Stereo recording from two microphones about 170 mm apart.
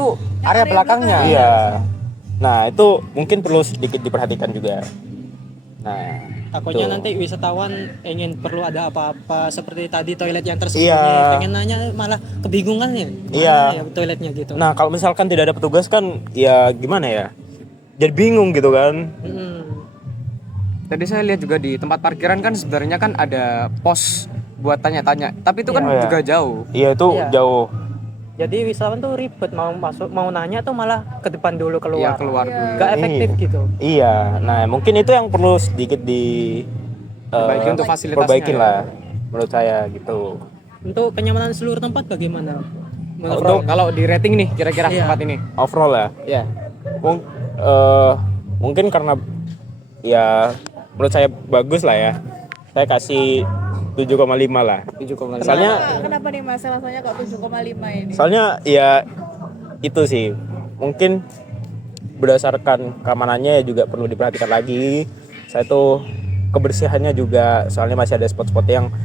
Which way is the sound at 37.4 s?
45° left (ahead or behind).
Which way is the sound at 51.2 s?
35° left (ahead or behind).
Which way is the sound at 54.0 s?
45° left (ahead or behind).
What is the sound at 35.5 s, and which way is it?
Speech, 35° left (ahead or behind).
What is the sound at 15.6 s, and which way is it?
Speech, 25° left (ahead or behind).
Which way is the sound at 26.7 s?
30° left (ahead or behind).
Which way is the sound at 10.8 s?
25° left (ahead or behind).